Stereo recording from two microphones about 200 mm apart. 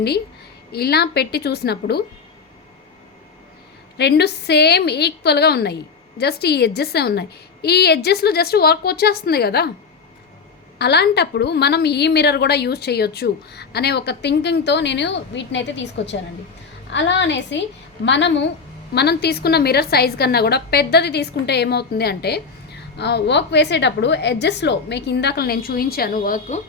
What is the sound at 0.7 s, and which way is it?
A woman's voice, 55° left (ahead or behind).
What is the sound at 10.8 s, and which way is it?
A woman's voice, 55° left (ahead or behind).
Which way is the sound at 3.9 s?
55° left (ahead or behind).